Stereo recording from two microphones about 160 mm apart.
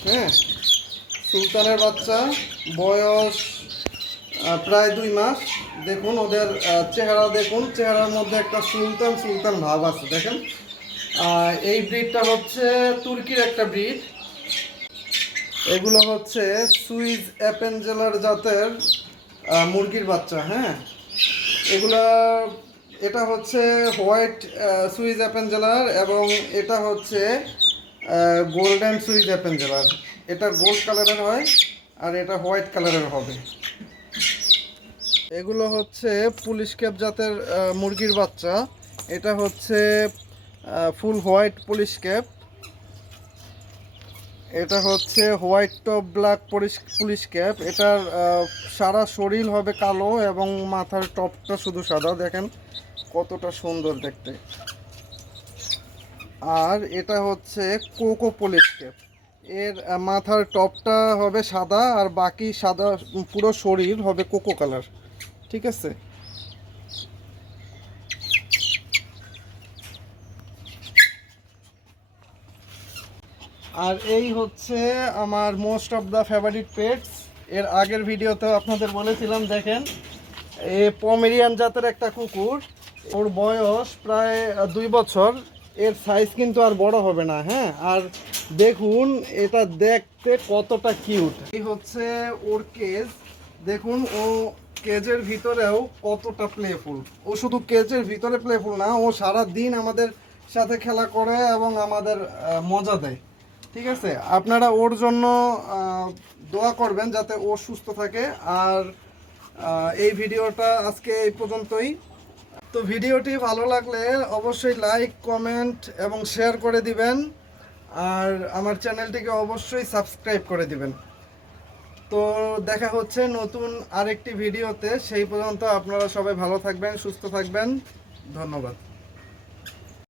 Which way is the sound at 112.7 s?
Centre (ahead or behind).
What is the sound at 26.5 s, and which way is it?
Speech, 20° left (ahead or behind).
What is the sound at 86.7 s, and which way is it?
Speech, 35° right (ahead or behind).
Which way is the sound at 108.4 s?
15° right (ahead or behind).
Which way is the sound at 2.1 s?
35° left (ahead or behind).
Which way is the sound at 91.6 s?
Centre (ahead or behind).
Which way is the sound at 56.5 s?
10° left (ahead or behind).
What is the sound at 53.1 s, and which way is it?
Speech, 5° left (ahead or behind).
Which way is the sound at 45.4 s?
10° right (ahead or behind).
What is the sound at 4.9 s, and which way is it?
A man's voice, 15° left (ahead or behind).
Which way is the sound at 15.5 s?
10° left (ahead or behind).